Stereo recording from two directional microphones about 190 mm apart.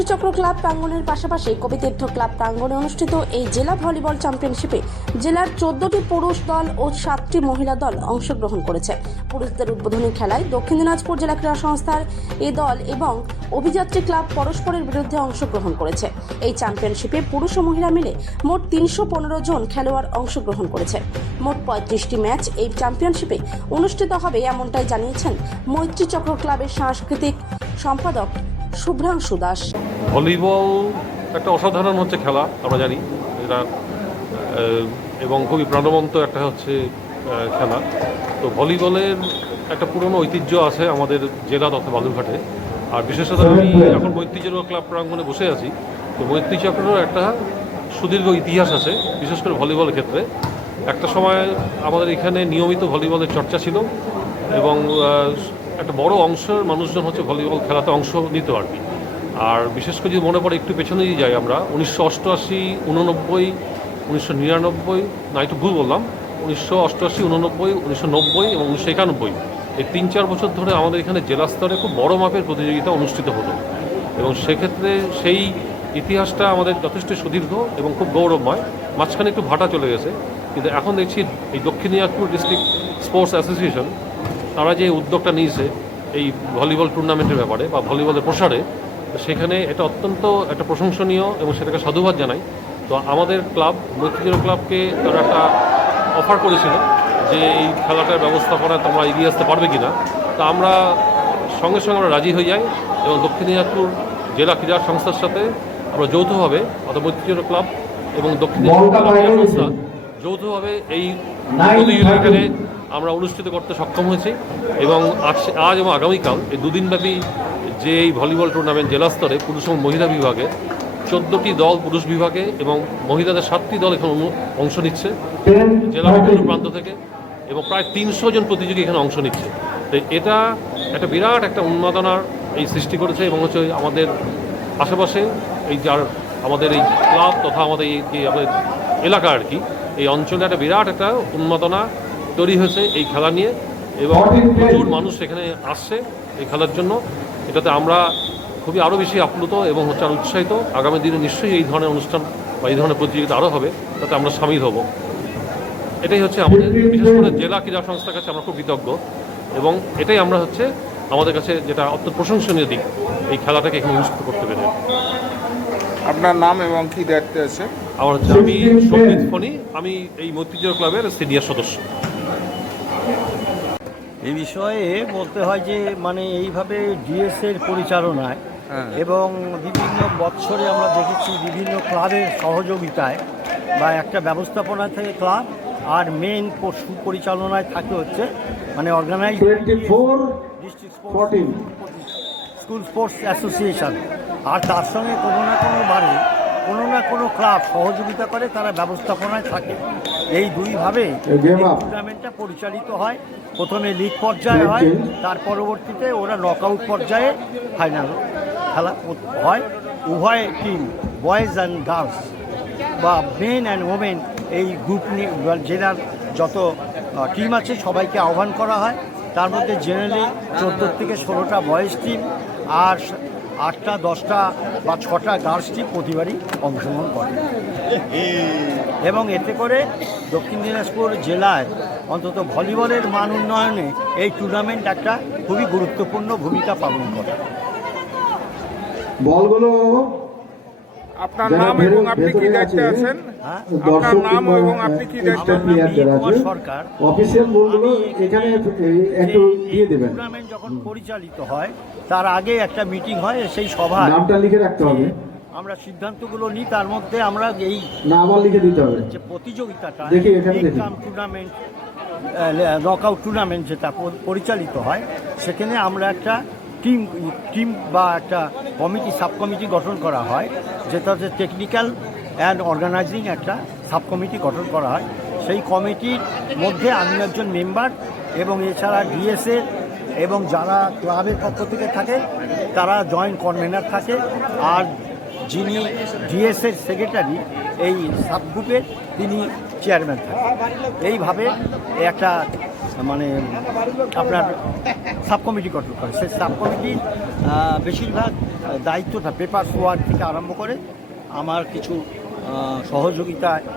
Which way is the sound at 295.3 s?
5° right (ahead or behind).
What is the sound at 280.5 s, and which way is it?
A man's voice, 20° right (ahead or behind).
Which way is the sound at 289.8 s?
5° right (ahead or behind).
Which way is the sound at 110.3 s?
10° right (ahead or behind).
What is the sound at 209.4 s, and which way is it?
Speech, 10° right (ahead or behind).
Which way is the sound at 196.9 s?
10° right (ahead or behind).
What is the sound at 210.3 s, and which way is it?
A man's voice, 5° right (ahead or behind).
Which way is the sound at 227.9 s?
40° right (ahead or behind).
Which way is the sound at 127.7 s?
5° right (ahead or behind).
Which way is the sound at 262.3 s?
10° right (ahead or behind).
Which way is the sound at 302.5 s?
Centre (ahead or behind).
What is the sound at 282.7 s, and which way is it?
Speech, 10° right (ahead or behind).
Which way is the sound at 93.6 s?
5° right (ahead or behind).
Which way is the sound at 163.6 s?
5° right (ahead or behind).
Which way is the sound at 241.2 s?
10° right (ahead or behind).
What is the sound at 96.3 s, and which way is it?
A man's voice, 10° right (ahead or behind).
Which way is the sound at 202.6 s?
10° right (ahead or behind).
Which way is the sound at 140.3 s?
5° right (ahead or behind).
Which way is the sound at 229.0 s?
5° right (ahead or behind).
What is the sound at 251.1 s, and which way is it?
A man's voice, 10° right (ahead or behind).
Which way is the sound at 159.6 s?
5° right (ahead or behind).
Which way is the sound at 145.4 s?
5° right (ahead or behind).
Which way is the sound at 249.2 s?
10° right (ahead or behind).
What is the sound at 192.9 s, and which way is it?
Speech, 10° right (ahead or behind).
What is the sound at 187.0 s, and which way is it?
Speech, 5° right (ahead or behind).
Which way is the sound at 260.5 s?
5° right (ahead or behind).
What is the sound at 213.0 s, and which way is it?
A man's voice, 5° right (ahead or behind).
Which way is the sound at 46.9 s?
5° right (ahead or behind).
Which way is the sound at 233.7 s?
Centre (ahead or behind).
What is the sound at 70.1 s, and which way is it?
Speech, 5° right (ahead or behind).